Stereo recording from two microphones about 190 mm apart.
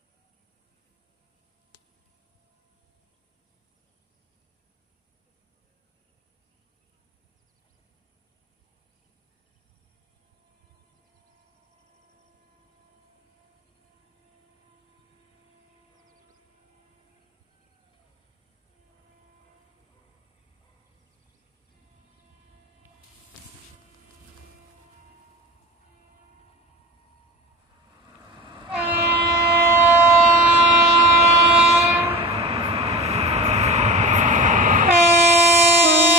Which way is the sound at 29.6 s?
10° right (ahead or behind).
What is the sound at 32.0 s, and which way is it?
Train, 30° right (ahead or behind).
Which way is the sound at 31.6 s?
10° right (ahead or behind).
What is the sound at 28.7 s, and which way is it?
Train, 10° right (ahead or behind).